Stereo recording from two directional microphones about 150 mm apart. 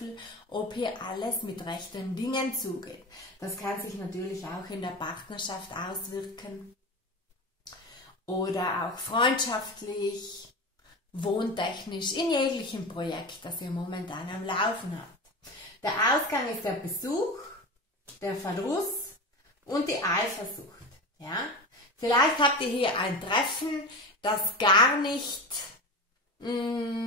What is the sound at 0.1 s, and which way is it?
Speech, 30° left (ahead or behind).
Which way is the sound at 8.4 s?
25° left (ahead or behind).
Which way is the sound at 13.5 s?
30° left (ahead or behind).